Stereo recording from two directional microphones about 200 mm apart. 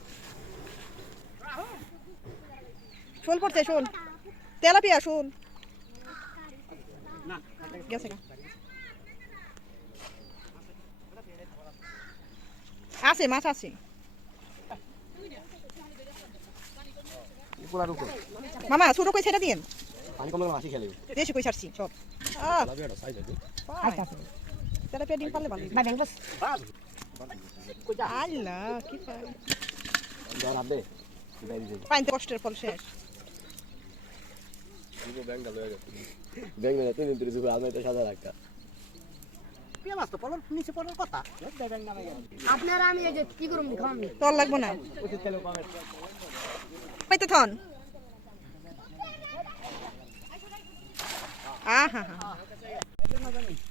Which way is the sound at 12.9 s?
Centre (ahead or behind).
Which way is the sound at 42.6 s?
50° right (ahead or behind).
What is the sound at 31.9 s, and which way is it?
Speech, centre (ahead or behind).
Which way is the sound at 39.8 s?
10° left (ahead or behind).